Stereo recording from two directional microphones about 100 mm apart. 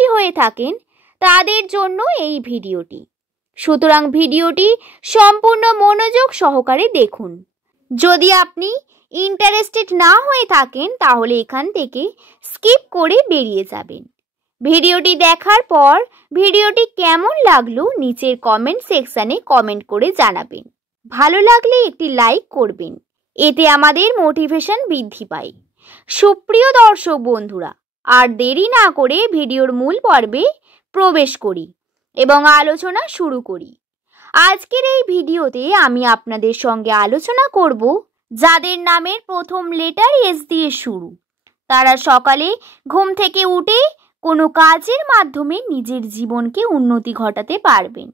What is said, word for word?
হয়ে থাকেন তাদের জন্য এই ভিডিওটি। সুতরাং ভিডিওটি সম্পূর্ণ মনোযোগ সহকারে দেখুন। যদি আপনি ইন্টারেস্টেড না হয়ে থাকেন তাহলে এখান থেকে স্কিপ করে বেরিয়ে যাবেন। ভিডিওটি দেখার পর ভিডিওটি কেমন লাগলো নিচের কমেন্ট সেকশনে কমেন্ট করে জানাবেন। ভালো লাগলে একটি লাইক করবেন, এতে আমাদের মোটিভেশন বৃদ্ধি পায়। সুপ্রিয় দর্শক বন্ধুরা, আর দেরি না করে ভিডিওর মূল পর্বে প্রবেশ করি এবং আলোচনা শুরু করি। আজকের এই ভিডিওতে আমি আপনাদের সঙ্গে আলোচনা করব যাদের নামের প্রথম লেটার এস দিয়ে শুরু, তারা সকালে ঘুম থেকে উঠে কোনো কাজের মাধ্যমে নিজের জীবনকে উন্নতি ঘটাতে পারবেন।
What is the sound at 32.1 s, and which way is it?
A woman's voice, 20° right (ahead or behind).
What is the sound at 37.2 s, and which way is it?
A child's voice, 20° right (ahead or behind).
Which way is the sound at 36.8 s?
35° right (ahead or behind).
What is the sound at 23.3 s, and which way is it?
A woman's voice, 20° right (ahead or behind).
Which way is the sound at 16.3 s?
20° right (ahead or behind).